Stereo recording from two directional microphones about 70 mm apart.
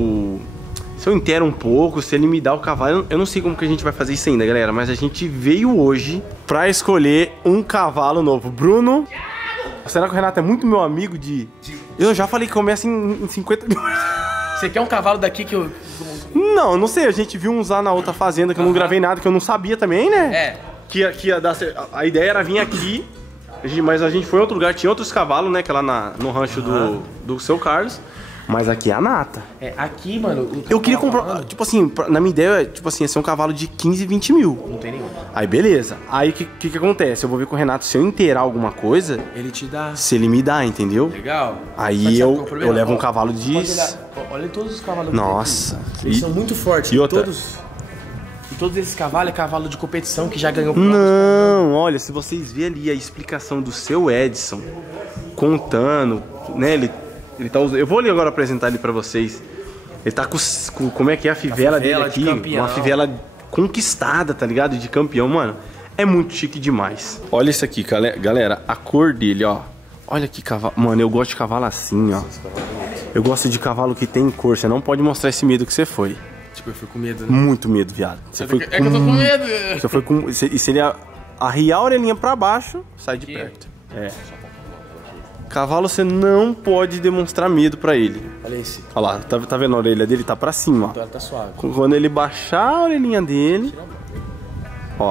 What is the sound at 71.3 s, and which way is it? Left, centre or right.
Speech, left.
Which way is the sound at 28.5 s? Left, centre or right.
Left.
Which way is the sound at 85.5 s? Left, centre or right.
Centre.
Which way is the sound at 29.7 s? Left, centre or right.
Centre.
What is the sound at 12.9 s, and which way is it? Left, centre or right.
Speech, right.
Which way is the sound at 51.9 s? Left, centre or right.
Left.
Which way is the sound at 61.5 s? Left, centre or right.
Right.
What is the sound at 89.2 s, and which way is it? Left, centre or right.
Speech, right.